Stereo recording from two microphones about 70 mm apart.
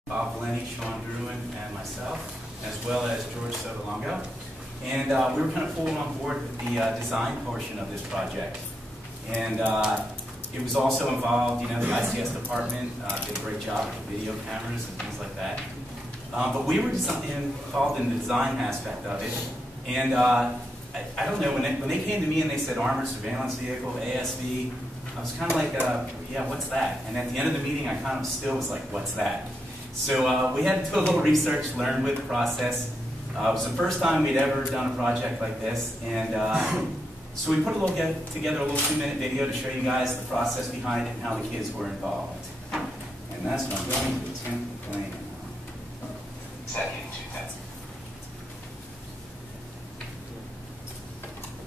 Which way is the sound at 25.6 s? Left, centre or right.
Centre.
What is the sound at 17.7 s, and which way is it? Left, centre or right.
A man's voice, centre.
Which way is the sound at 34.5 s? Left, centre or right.
Centre.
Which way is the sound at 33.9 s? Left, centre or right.
Centre.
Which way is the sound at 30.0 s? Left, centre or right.
Centre.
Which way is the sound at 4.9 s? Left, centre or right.
Centre.